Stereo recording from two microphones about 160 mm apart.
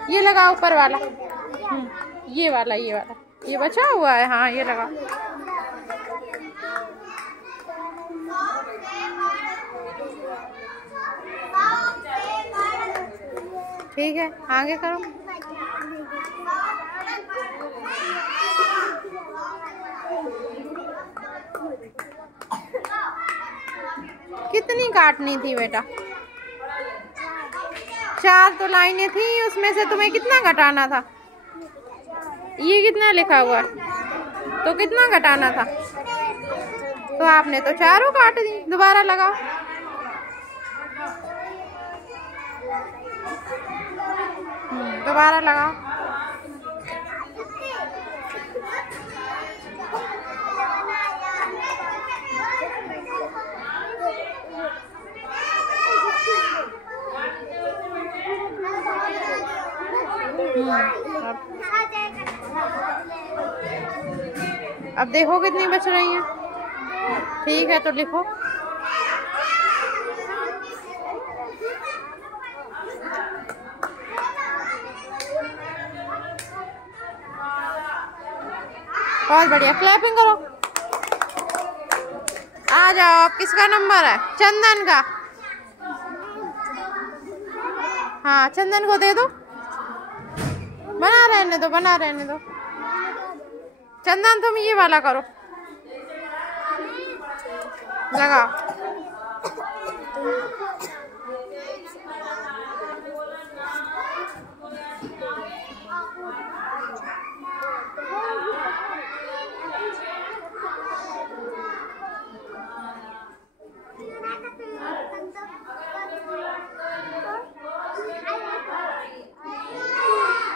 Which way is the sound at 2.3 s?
25° right (ahead or behind).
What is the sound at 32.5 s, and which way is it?
A woman's voice, 25° right (ahead or behind).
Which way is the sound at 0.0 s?
25° right (ahead or behind).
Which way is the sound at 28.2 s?
15° right (ahead or behind).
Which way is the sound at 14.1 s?
15° right (ahead or behind).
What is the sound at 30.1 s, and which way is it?
A woman's voice, 10° right (ahead or behind).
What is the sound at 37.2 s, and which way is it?
A woman's voice, 15° right (ahead or behind).